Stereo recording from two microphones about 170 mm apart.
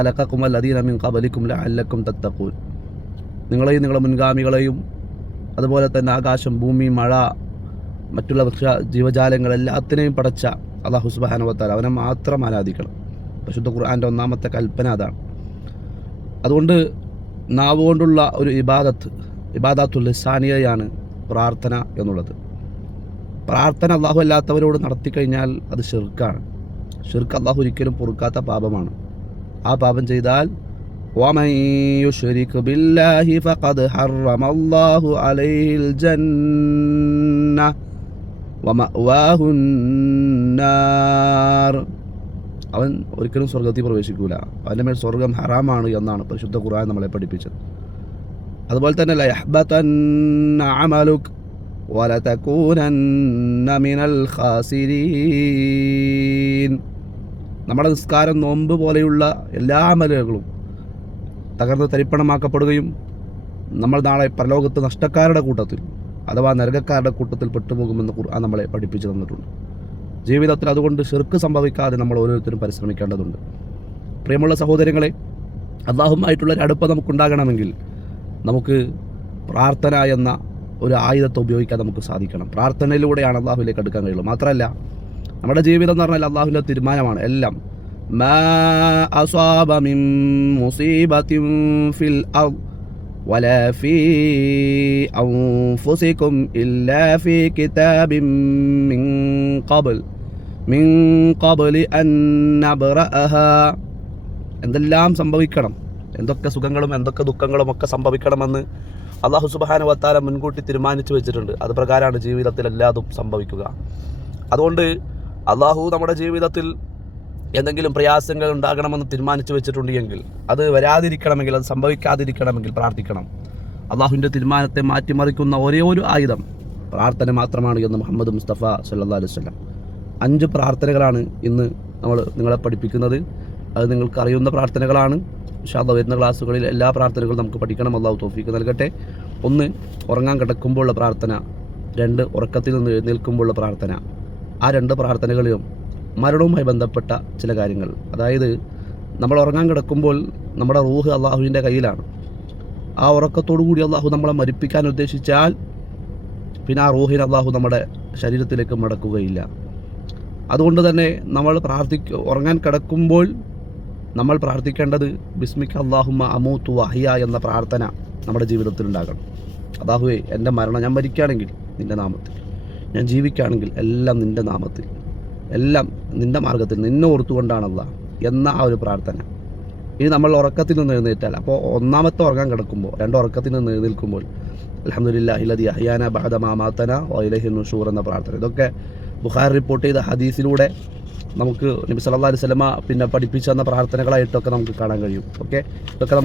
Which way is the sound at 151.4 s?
15° right (ahead or behind).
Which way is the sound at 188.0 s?
50° left (ahead or behind).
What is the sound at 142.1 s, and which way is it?
A man's voice, 10° right (ahead or behind).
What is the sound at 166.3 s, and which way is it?
Speech, 15° right (ahead or behind).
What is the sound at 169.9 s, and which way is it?
Speech, 10° right (ahead or behind).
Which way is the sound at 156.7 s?
10° right (ahead or behind).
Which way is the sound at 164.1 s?
10° right (ahead or behind).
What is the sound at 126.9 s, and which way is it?
Speech, 50° right (ahead or behind).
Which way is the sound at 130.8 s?
55° right (ahead or behind).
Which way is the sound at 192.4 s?
15° right (ahead or behind).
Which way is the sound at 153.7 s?
10° right (ahead or behind).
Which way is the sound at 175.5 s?
15° right (ahead or behind).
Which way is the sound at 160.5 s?
15° right (ahead or behind).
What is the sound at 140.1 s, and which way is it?
A man's voice, 10° right (ahead or behind).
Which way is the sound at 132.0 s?
15° right (ahead or behind).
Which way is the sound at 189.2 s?
15° right (ahead or behind).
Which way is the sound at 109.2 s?
15° right (ahead or behind).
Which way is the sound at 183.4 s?
15° right (ahead or behind).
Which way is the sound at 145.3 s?
10° right (ahead or behind).